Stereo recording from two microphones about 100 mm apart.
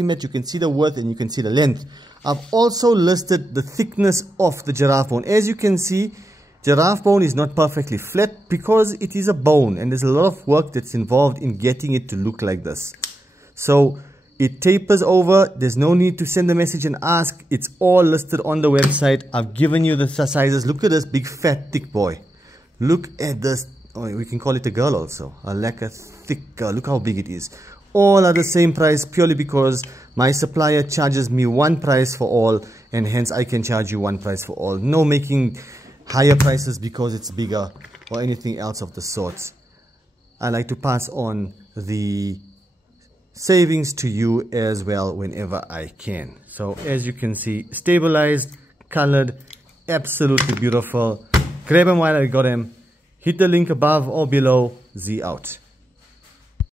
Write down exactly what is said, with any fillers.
You can see the width and you can see the length. I've also listed the thickness of the giraffe bone. As you can see, giraffe bone is not perfectly flat because it is a bone, and there's a lot of work that's involved in getting it to look like this. So it tapers over. There's no need to send a message and ask. It's all listed on the website. I've given you the sizes. Look at this big fat thick boy. Look at this. Oh, we can call it a girl also. A like a thick girl. Look how big it is. All are the same price purely because my supplier charges me one price for all, and hence I can charge you one price for all. No making higher prices because it's bigger or anything else of the sorts. I like to pass on the savings to you as well whenever I can. So as you can see, stabilized, colored, absolutely beautiful. Grab them while I got them. Hit the link above or below. Z out.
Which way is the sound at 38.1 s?
40° right (ahead or behind).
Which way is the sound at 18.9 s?
5° right (ahead or behind).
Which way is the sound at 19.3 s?
15° left (ahead or behind).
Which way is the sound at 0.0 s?
45° right (ahead or behind).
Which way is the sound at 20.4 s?
35° right (ahead or behind).